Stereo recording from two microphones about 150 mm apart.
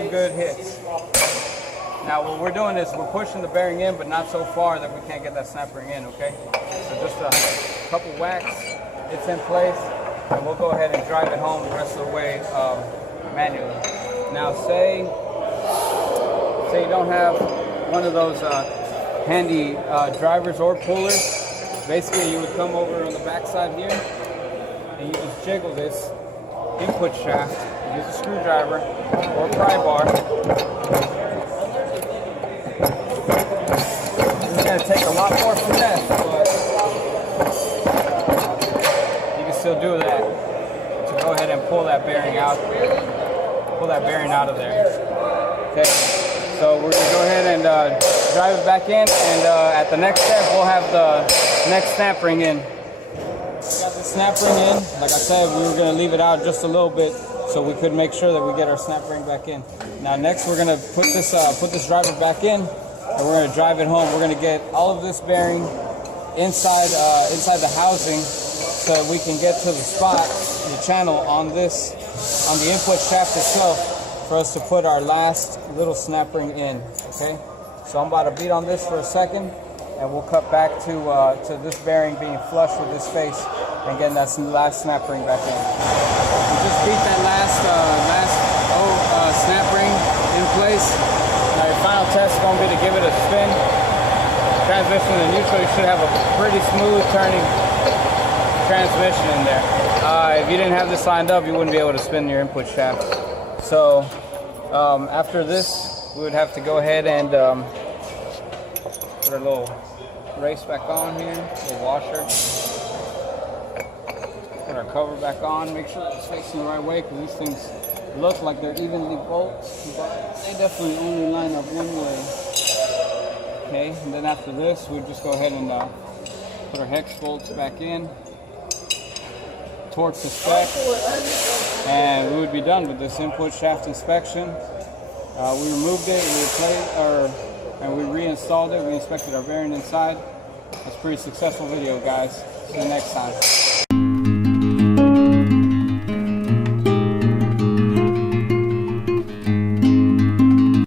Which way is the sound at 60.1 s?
50° left (ahead or behind).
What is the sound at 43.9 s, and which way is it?
Speech, 5° left (ahead or behind).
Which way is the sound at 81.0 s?
20° left (ahead or behind).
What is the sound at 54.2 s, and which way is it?
A man's voice, 45° left (ahead or behind).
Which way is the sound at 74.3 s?
40° left (ahead or behind).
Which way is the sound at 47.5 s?
5° left (ahead or behind).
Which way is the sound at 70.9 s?
55° left (ahead or behind).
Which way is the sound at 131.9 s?
40° left (ahead or behind).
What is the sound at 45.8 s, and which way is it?
A man's voice, 45° left (ahead or behind).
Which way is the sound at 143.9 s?
Centre (ahead or behind).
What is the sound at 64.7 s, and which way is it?
Speech, 35° left (ahead or behind).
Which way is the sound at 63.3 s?
50° left (ahead or behind).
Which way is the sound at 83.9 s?
25° left (ahead or behind).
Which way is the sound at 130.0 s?
45° left (ahead or behind).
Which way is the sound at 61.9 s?
40° left (ahead or behind).